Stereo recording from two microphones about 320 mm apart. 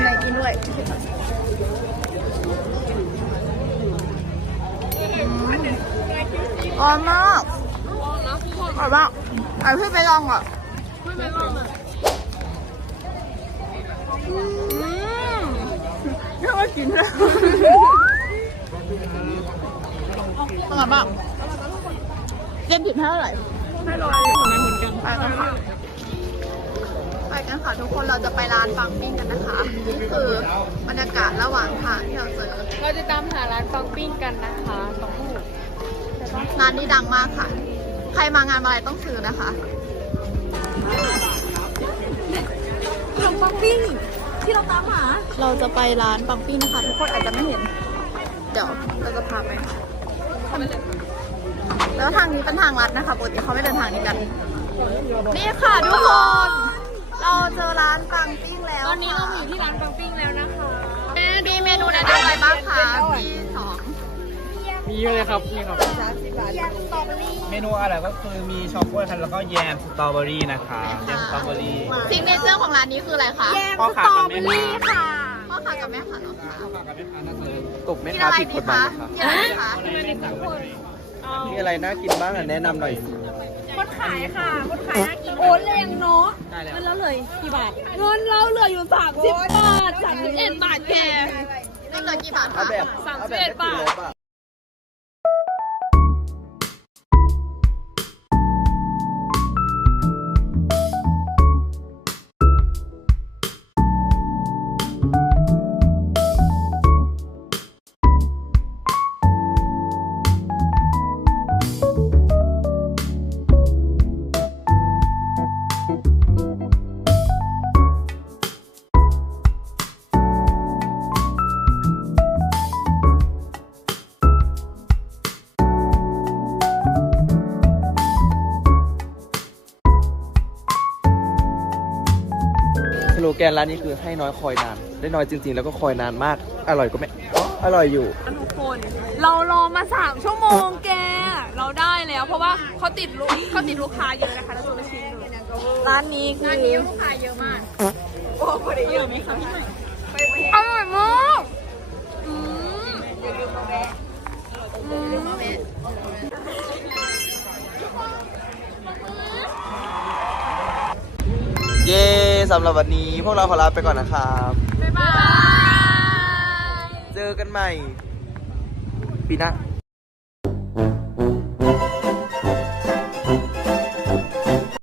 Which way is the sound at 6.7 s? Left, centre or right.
Centre.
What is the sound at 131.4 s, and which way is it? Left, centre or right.
Music, centre.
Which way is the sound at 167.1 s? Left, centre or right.
Centre.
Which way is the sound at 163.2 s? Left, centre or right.
Centre.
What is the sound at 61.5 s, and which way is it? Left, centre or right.
Music, centre.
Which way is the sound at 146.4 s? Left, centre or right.
Right.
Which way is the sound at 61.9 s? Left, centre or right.
Centre.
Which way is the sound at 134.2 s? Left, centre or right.
Centre.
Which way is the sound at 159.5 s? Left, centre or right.
Centre.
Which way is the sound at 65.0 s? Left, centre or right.
Centre.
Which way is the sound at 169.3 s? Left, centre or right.
Centre.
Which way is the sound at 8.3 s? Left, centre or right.
Centre.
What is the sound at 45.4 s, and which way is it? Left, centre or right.
Speech, centre.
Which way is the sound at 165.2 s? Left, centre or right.
Centre.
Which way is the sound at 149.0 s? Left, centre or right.
Centre.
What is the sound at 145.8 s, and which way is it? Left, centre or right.
Speech, centre.